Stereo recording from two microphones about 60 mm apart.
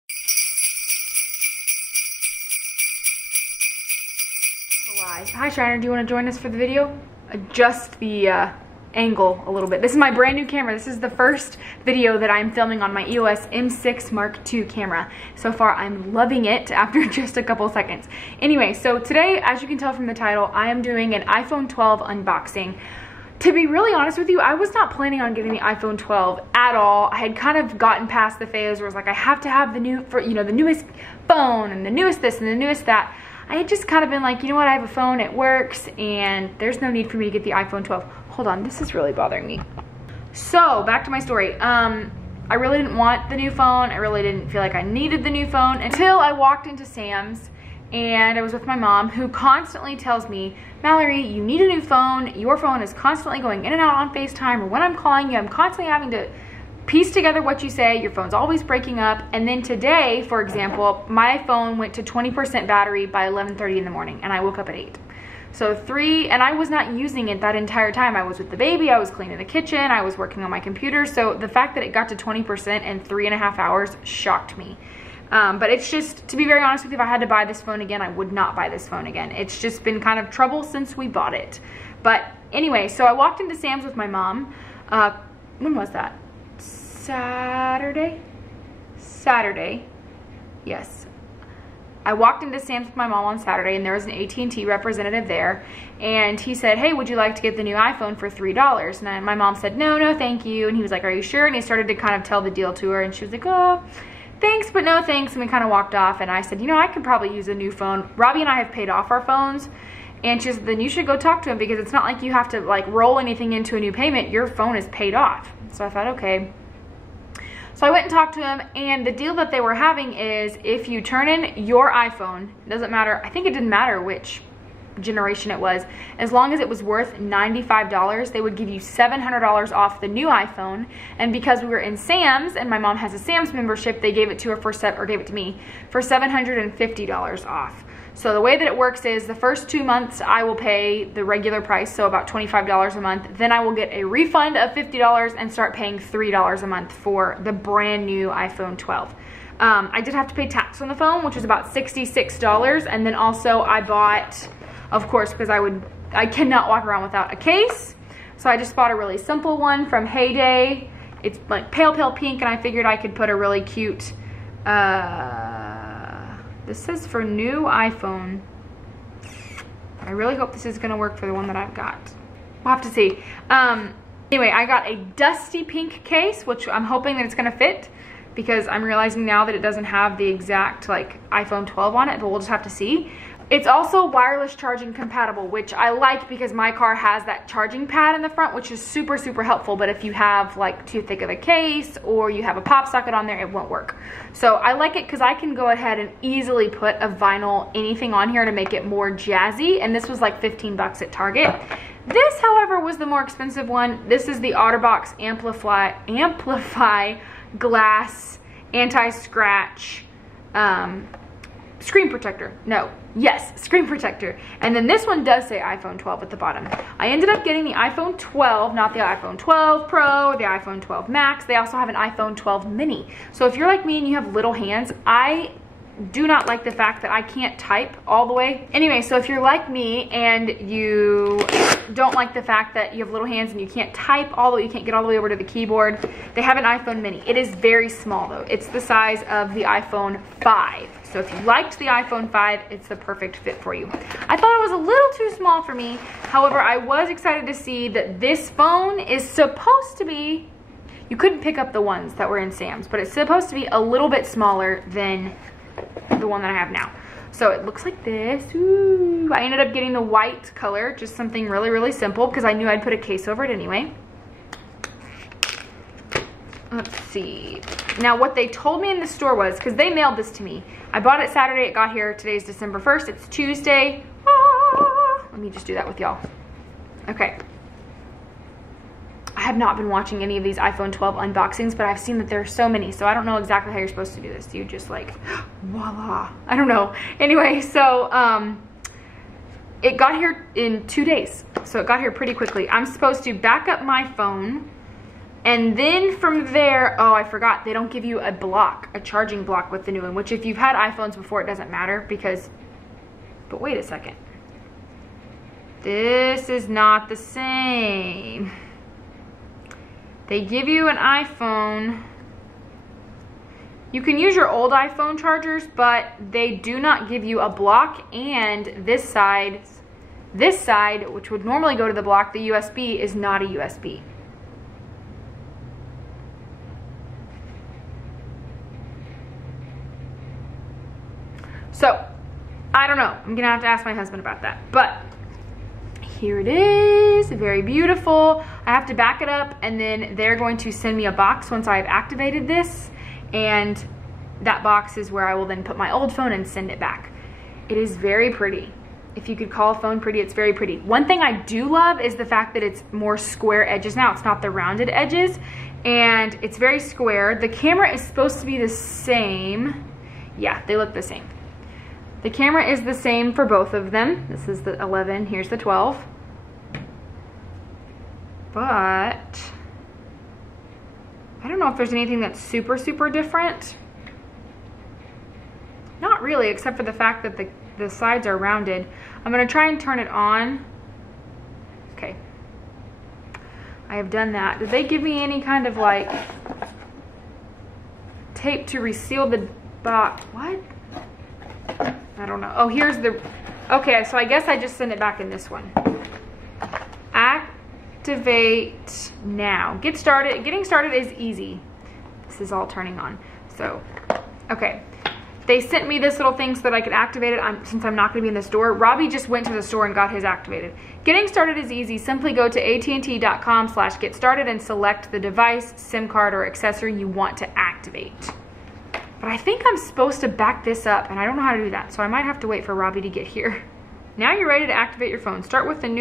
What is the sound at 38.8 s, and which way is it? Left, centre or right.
A woman's voice, left.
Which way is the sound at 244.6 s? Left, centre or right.
Centre.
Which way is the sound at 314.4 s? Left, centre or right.
Left.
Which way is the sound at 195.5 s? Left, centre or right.
Centre.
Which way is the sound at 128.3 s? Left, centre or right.
Left.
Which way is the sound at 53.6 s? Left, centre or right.
Left.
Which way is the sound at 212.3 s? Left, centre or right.
Centre.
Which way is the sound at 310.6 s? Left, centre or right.
Left.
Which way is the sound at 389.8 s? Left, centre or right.
Left.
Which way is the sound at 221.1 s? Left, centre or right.
Left.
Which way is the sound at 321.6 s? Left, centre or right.
Centre.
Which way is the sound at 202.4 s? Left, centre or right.
Centre.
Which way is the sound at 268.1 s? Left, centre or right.
Centre.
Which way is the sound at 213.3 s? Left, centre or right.
Centre.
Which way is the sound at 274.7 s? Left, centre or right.
Centre.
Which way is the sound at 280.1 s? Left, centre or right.
Left.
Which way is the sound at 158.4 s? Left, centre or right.
Left.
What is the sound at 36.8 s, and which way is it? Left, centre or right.
A woman's voice, left.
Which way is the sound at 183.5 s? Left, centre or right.
Centre.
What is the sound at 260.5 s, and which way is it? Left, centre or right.
A woman's voice, centre.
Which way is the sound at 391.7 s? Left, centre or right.
Left.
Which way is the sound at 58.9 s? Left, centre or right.
Left.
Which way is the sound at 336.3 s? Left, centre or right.
Centre.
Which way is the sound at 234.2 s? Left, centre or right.
Centre.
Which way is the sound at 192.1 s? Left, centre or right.
Left.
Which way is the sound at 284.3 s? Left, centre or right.
Centre.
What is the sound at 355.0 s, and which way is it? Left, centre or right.
A woman's voice, centre.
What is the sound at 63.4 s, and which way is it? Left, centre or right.
A woman's voice, centre.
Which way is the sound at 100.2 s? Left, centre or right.
Left.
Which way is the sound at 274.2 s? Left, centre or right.
Left.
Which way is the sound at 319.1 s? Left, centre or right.
Left.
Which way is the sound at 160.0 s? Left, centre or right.
Left.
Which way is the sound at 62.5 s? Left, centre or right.
Left.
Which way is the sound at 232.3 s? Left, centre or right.
Centre.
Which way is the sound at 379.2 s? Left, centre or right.
Centre.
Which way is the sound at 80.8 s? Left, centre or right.
Left.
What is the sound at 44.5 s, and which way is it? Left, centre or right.
A woman's voice, centre.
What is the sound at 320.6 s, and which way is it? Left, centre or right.
A woman's voice, left.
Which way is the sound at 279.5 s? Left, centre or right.
Left.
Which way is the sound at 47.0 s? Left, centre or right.
Left.